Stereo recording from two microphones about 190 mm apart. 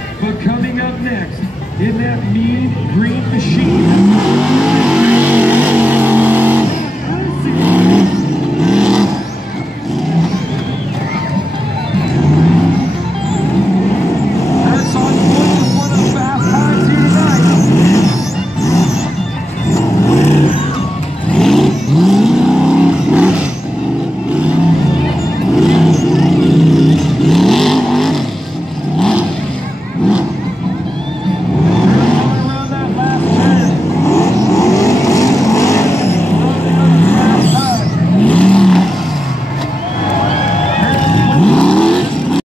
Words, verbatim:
But coming up next, in that mean green machine, Hertz on foot with one of the fast times here tonight.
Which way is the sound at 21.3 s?
Centre (ahead or behind).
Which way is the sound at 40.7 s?
35° left (ahead or behind).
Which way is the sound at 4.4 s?
5° right (ahead or behind).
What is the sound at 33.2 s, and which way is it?
Vehicle, 10° left (ahead or behind).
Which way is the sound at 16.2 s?
15° right (ahead or behind).